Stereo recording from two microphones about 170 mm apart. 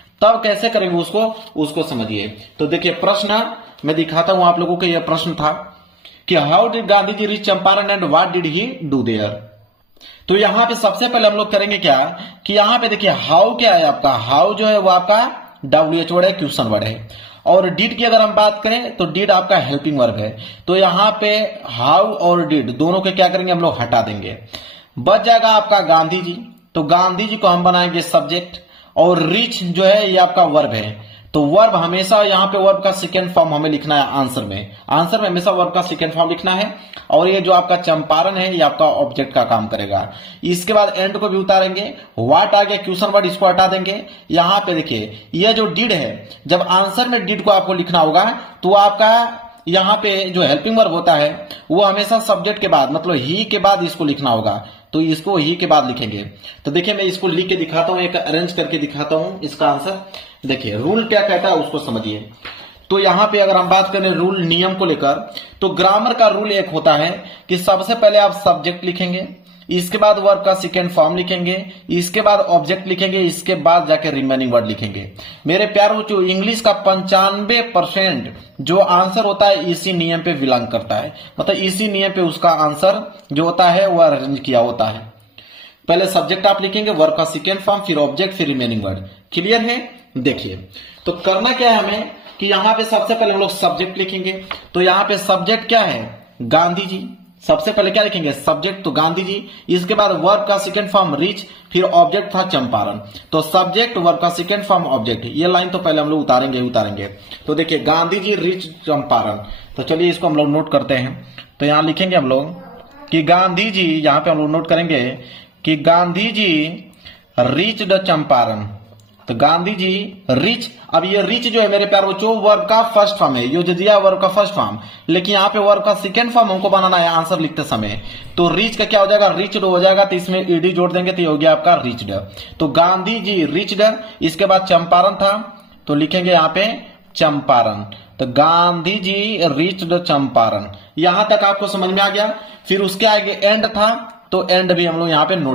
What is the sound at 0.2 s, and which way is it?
Speech, 30° right (ahead or behind).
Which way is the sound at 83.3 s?
30° right (ahead or behind).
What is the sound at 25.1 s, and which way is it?
Speech, 30° right (ahead or behind).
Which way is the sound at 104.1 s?
30° right (ahead or behind).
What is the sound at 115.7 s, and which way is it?
Speech, 45° right (ahead or behind).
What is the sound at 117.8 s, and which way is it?
Speech, 40° right (ahead or behind).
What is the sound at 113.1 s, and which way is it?
Speech, 45° right (ahead or behind).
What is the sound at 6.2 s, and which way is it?
A man's voice, 35° right (ahead or behind).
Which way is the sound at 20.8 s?
35° right (ahead or behind).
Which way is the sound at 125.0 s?
30° right (ahead or behind).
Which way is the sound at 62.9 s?
25° right (ahead or behind).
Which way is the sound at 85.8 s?
30° right (ahead or behind).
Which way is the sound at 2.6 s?
40° right (ahead or behind).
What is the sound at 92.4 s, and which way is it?
Speech, 45° right (ahead or behind).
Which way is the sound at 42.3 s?
30° right (ahead or behind).